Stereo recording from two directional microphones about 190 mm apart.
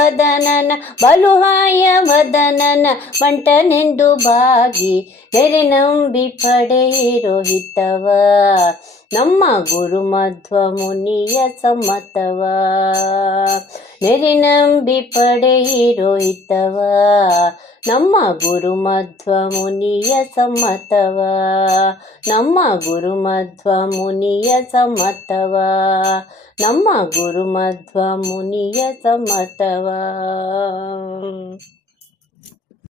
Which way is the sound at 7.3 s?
15° left (ahead or behind).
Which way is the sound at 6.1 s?
35° left (ahead or behind).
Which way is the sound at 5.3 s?
25° left (ahead or behind).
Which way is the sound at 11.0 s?
15° left (ahead or behind).